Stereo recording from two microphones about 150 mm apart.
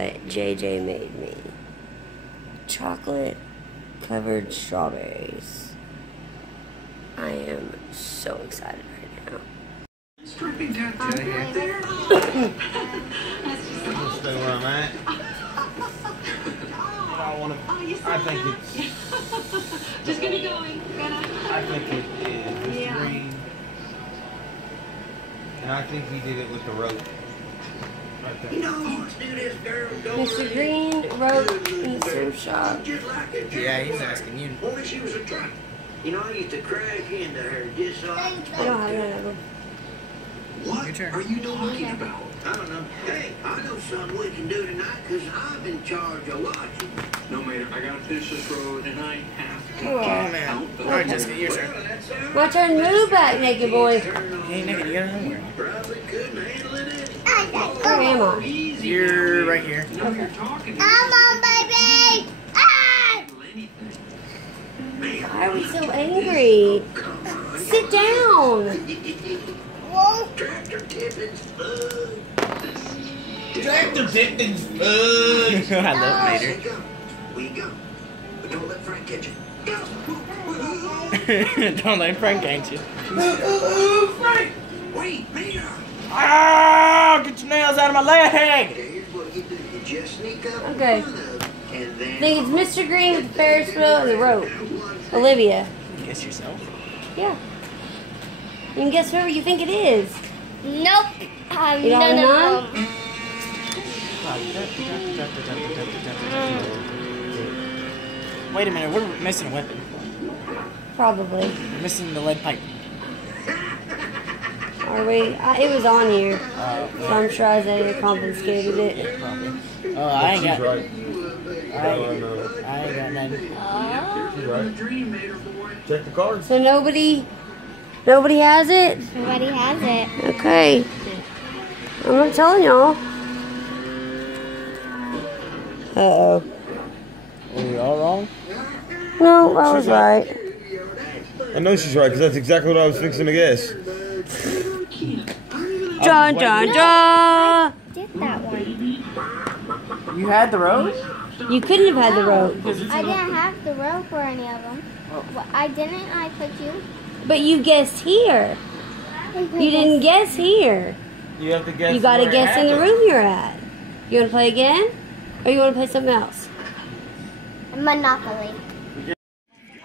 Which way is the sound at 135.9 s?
55° left (ahead or behind).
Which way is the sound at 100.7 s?
60° left (ahead or behind).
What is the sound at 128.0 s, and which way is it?
Speech, 20° right (ahead or behind).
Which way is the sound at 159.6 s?
45° right (ahead or behind).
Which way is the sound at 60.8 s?
20° right (ahead or behind).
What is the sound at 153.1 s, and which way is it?
A child's voice, 30° left (ahead or behind).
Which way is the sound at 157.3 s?
45° right (ahead or behind).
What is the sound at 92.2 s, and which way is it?
A woman's voice, 35° right (ahead or behind).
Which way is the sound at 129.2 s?
60° right (ahead or behind).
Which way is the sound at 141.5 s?
85° right.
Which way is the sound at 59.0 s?
Centre (ahead or behind).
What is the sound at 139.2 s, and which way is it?
Speech, 20° left (ahead or behind).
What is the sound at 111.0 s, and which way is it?
Speech, 50° right (ahead or behind).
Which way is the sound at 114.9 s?
50° right (ahead or behind).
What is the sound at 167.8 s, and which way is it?
A child's voice, 20° left (ahead or behind).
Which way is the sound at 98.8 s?
50° right (ahead or behind).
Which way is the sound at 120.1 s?
30° left (ahead or behind).